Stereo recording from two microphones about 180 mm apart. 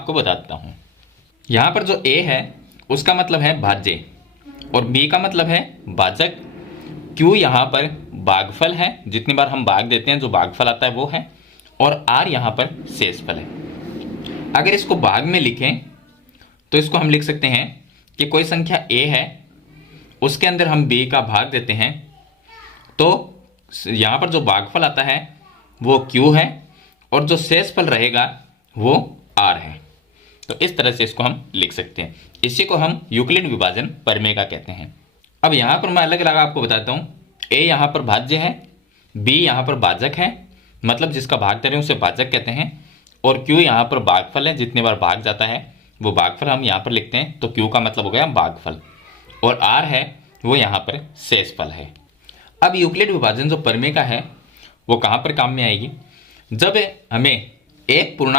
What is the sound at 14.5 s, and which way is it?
Speech, 45° left (ahead or behind).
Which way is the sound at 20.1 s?
45° left (ahead or behind).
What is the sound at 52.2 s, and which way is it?
A man's voice, 45° left (ahead or behind).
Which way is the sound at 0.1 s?
40° left (ahead or behind).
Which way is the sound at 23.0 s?
50° left (ahead or behind).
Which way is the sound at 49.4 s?
40° left (ahead or behind).